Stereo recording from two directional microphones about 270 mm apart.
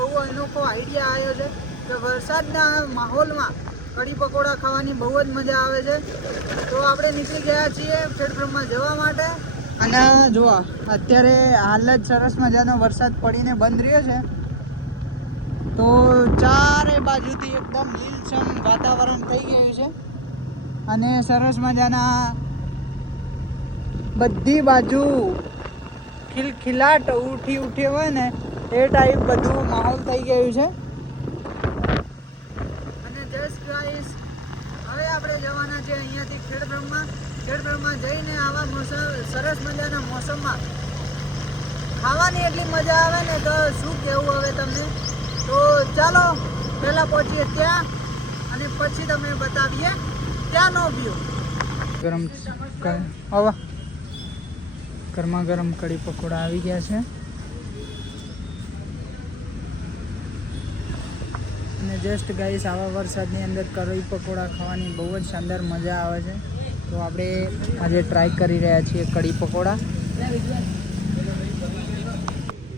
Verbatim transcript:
બહુ અનોખો આઈડિયા આવ્યો છે કે વરસાદના માહોલમાં કઢી પકોડા ખાવાની બહુ જ મજા આવે છે. તો આપણે નીકળી ગયા છીએ ખેડબ્રહ્મા જવા માટે. અને જો અત્યારે હાલ જ સરસ મજાનો વરસાદ પડીને બંધ રહ્યો છે. તો ચારે બાજુથી એકદમ લીલછમ વાતાવરણ થઈ ગયું છે અને સરસ મજાના બધી બાજુ ખિલખિલાટ ઉઠી ઉઠી હોય ને એ ટાઈપ બધું માહોલ થઈ ગયું છે. અને જસ્ટ ગાઈસ હવે આપણે જવાના છે અહીંયાથી ખેડબ્રહ્મા. ખેડબ્રહ્મા જઈને આવા મોસમ સરસ મજાના મોસમમાં ખાવાની એટલી મજા આવે ને તો શું કહેવું હવે તમને. તો ચાલો પહેલાં પહોંચીએ ત્યાં અને પછી તમે બતાવીએ ત્યાંનો વ્યૂ. ગરમ આવા ગરમા ગરમ કઢી પકોડા આવી ગયા છે અને જસ્ટ ગાઈસ આવા વરસાદની અંદર કઢી પકોડા ખાવાની બહુ જ શાનદાર મજા આવે છે. તો આપણે આજે ટ્રાય કરી રહ્યા છીએ કઢી પકોડા.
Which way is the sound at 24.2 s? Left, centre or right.
Centre.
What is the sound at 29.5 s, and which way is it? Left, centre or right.
Speech, centre.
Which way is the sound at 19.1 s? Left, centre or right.
Centre.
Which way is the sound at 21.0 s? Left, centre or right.
Centre.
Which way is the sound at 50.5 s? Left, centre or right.
Centre.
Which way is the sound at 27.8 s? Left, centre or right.
Right.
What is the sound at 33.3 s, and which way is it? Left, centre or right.
Vehicle, centre.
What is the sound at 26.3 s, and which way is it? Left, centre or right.
Speech, centre.